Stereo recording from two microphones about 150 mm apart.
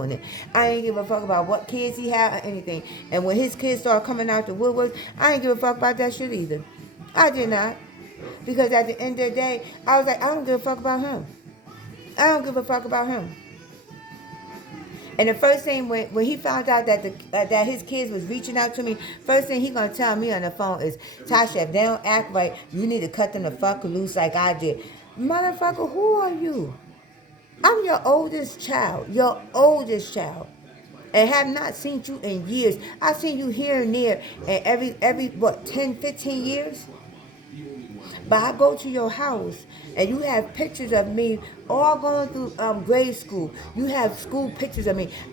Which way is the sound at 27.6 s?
25° left (ahead or behind).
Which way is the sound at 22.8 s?
30° left (ahead or behind).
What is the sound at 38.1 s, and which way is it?
A woman's voice, 30° left (ahead or behind).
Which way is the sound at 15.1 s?
30° left (ahead or behind).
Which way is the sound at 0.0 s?
25° left (ahead or behind).